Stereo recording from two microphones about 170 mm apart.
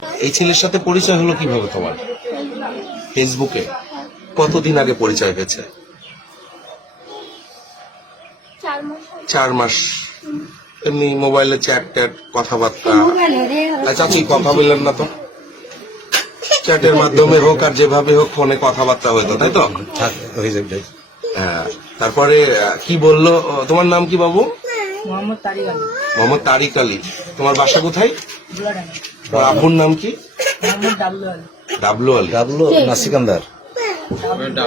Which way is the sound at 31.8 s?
35° left (ahead or behind).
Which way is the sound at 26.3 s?
35° left (ahead or behind).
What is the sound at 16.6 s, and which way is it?
Speech, 30° left (ahead or behind).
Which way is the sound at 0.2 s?
40° left (ahead or behind).